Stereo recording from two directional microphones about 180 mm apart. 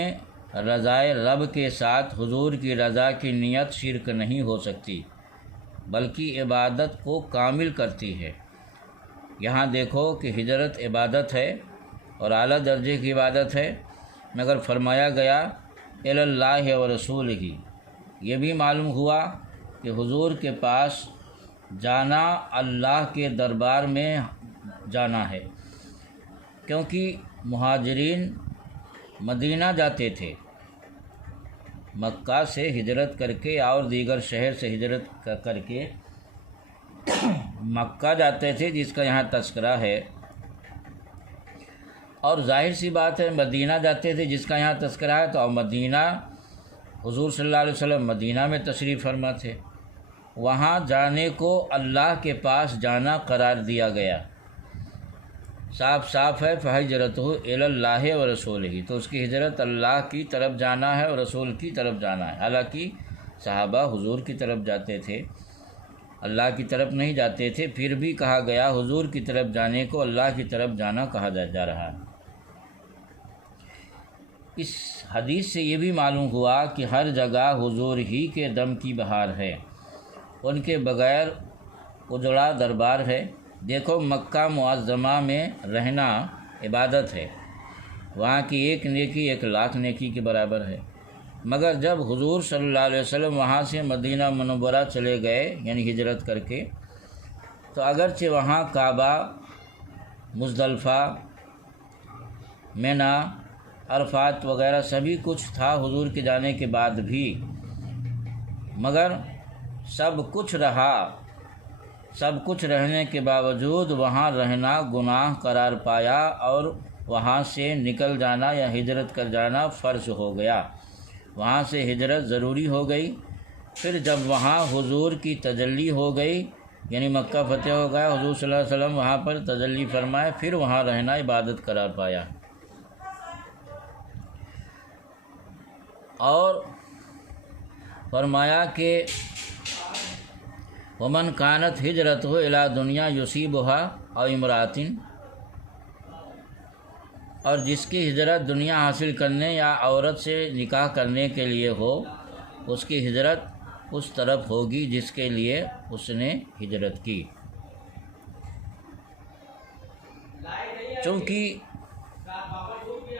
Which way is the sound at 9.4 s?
65° right (ahead or behind).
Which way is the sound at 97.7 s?
50° right (ahead or behind).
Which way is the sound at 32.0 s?
55° right (ahead or behind).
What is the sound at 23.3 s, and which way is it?
Speech, 55° right (ahead or behind).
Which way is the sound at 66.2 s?
55° right (ahead or behind).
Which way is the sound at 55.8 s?
60° right (ahead or behind).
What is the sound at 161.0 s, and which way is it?
Speech, 60° right (ahead or behind).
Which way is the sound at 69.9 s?
50° right (ahead or behind).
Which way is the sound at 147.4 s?
60° right (ahead or behind).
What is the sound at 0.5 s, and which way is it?
Speech, 65° right (ahead or behind).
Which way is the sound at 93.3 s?
60° right (ahead or behind).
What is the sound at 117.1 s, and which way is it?
A man's voice, 50° right (ahead or behind).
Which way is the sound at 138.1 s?
60° right (ahead or behind).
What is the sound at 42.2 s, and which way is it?
Speech, 60° right (ahead or behind).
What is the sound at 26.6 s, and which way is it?
Speech, 55° right (ahead or behind).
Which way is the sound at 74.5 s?
55° right (ahead or behind).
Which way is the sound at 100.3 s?
55° right (ahead or behind).